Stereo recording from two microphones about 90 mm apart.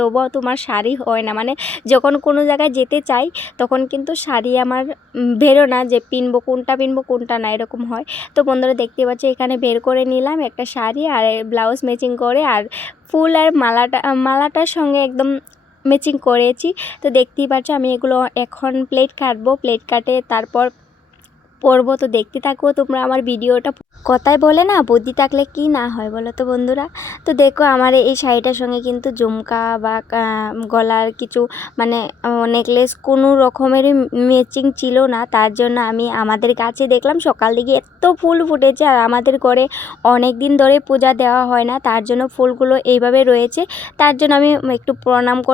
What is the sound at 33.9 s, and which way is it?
Speech, 10° left (ahead or behind).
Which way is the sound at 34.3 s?
30° left (ahead or behind).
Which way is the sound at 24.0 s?
35° left (ahead or behind).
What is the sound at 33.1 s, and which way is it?
Speech, 15° left (ahead or behind).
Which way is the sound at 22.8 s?
20° left (ahead or behind).